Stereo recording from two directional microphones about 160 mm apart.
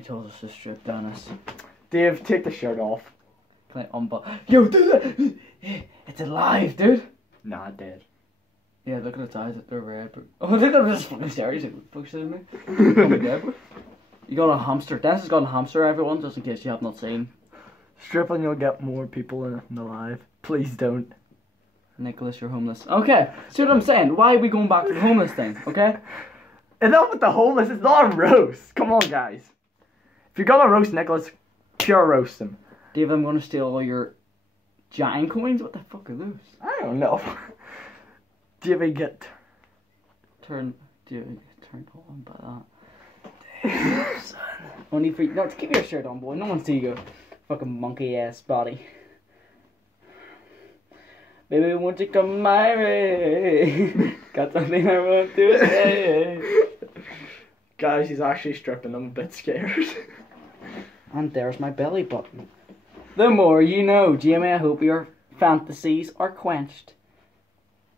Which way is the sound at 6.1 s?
25° right (ahead or behind).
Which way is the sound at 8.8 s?
30° right (ahead or behind).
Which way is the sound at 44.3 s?
20° right (ahead or behind).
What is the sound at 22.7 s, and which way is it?
Speech, 25° right (ahead or behind).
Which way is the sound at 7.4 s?
5° left (ahead or behind).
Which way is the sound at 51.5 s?
10° right (ahead or behind).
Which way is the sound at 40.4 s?
30° right (ahead or behind).